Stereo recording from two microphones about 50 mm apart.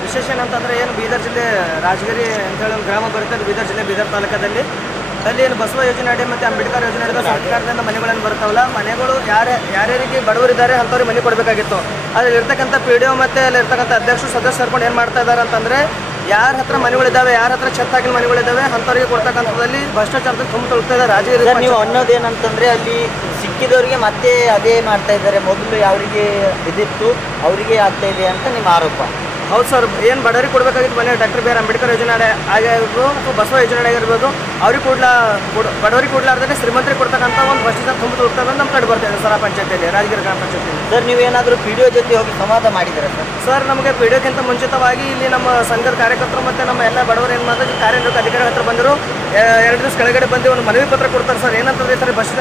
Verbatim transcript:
ವಿಶೇಷ ಏನಂತಂದರೆ ಏನು ಬೀದರ್ ಜಿಲ್ಲೆ ರಾಜಗಿರಿ ಅಂತೇಳಿ ಒಂದು ಗ್ರಾಮ ಬರುತ್ತೆ, ಬೀದರ್ ಜಿಲ್ಲೆ ಬೀದರ್ ತಾಲೂಕದಲ್ಲಿ. ಅಲ್ಲಿ ಏನು ಬಸವ ಯೋಜನೆ ಅಡಿ ಮತ್ತು ಅಂಬೇಡ್ಕರ್ ಯೋಜನೆ ಅಡಿ ಸರ್ಕಾರದಿಂದ ಮನೆಗಳನ್ನು ಬರ್ತಾವಲ್ಲ, ಮನೆಗಳು ಯಾರೇ ಯಾರ್ಯಾರಿಗೆ ಬಡವರಿದ್ದಾರೆ ಅಂಥವ್ರಿಗೆ ಮನೆ ಕೊಡಬೇಕಾಗಿತ್ತು. ಅದ್ರಲ್ಲಿ ಇರ್ತಕ್ಕಂಥ ಪಿ ಡಿ ಒ ಮತ್ತು ಅಲ್ಲಿ ಇರ್ತಕ್ಕಂಥ ಅಧ್ಯಕ್ಷರು ಸದಸ್ಯರು ಸೇರ್ಕೊಂಡು ಏನು ಮಾಡ್ತಾ ಇದ್ದಾರೆ ಅಂತಂದರೆ, ಯಾರ ಹತ್ರ ಮನೆಗಳಿದ್ದಾವೆ, ಯಾರ ಹತ್ರ ಛತ್ತಾಗಿನ ಮನೆಗಳಿದ್ದಾವೆ ಅಂಥವ್ರಿಗೆ ಕೊಡ್ತಕ್ಕಂಥದ್ದಲ್ಲಿ ಭ್ರಷ್ಟಾಚಾರದ ತುಂಬ ತೊಳ್ತಾ ಇದ್ದಾರೆ ರಾಜಗಿರಿ. ನೀವು ಅನ್ನೋದೇನಂತಂದರೆ ಅಲ್ಲಿ ಸಿಕ್ಕಿದವರಿಗೆ ಮತ್ತೆ ಅದೇ ಮಾಡ್ತಾ ಇದ್ದಾರೆ, ಮೊದಲು ಯಾವರಿಗೆ ಇದಿತ್ತು ಅವರಿಗೆ ಆಗ್ತಾ ಇದೆ ಅಂತ ನಿಮ್ಮ ಆರೋಪ. ಹೌದು ಸರ್, ಏನು ಬಡವರಿಗೆ ಕೊಡಬೇಕಾಗಿತ್ತು ಮನೆ ಡಾಕ್ಟರ್ ಬಿ ಆರ್ ಅಂಬೇಡ್ಕರ್ ಯೋಜನೆ ಆಗಿರ್ಬೋದು ಅಥವಾ ಬಸವ ಯೋಜನೆ ಆಗಿರ್ಬೋದು, ಅವ್ರಿಗೆ ಕೊಡ್ಲಾ ಬಡವರಿಗೆ ಕೊಡ್ಲಾರ್ದೇ ಶ್ರೀಮಂತರಿಗೆ ಕೊಡ್ತಕ್ಕಂಥ ಒಂದು ಭ್ರಷ್ಟಾಚಾರ ತುಂಬ ತೊಳ್ತಾ ನಮ್ಮ ಕಡೆ ಬರ್ತಾ ಇದೆ ಸರ್ ಆ ಪಂಚಾಯತಿಯಲ್ಲಿ, ರಾಜಗಿರಿ ಗ್ರಾಮ ಪಂಚಾಯತಿಯಲ್ಲಿ. ಸರ್ ನೀವೇನಾದರೂ ಪಿ ಡಿ ಒ ಜೊತೆ ಹೋಗಿ ಸಂವಾದ ಮಾಡಿದ್ದೀರಾ ಸರ್? ಸರ್ ನಮಗೆ ಪಿ ಡಿ ಒಕ್ಕಿಂತ ಮುಂಚಿತವಾಗಿ ಇಲ್ಲಿ ನಮ್ಮ ಸಂಘದ ಕಾರ್ಯಕರ್ತರು ಮತ್ತು ನಮ್ಮ ಎಲ್ಲ ಬಡವರು ಏನು ಮಾಡಿದ್ರೆ ಕಾರ್ಯನಿರ್ವಾಹಕ ಅಧಿಕಾರಿಗಳ ಹತ್ರ ಬಂದರು. ಎರಡು ದಿವಸ ಕೆಳಗಡೆ ಬಂದು ಒಂದು ಮನವಿ ಪತ್ರ ಕೊಡ್ತಾರೆ ಸರ್. ಏನಂತಂದರೆ ಸರ್ ಭ್ರಷ್ಟಾಚಾರ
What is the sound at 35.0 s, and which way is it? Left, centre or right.
Speech, centre.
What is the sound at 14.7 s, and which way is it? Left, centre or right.
Speech, centre.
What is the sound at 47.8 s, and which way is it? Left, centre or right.
Speech, centre.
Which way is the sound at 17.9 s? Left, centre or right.
Centre.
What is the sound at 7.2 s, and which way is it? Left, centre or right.
Speech, centre.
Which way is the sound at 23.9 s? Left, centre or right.
Centre.